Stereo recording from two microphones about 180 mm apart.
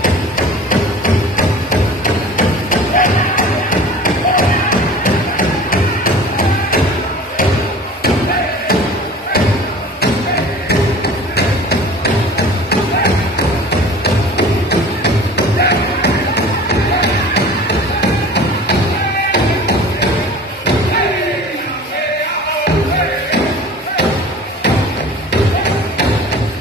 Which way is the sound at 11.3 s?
60° left (ahead or behind).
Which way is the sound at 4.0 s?
50° left (ahead or behind).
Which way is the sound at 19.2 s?
70° left (ahead or behind).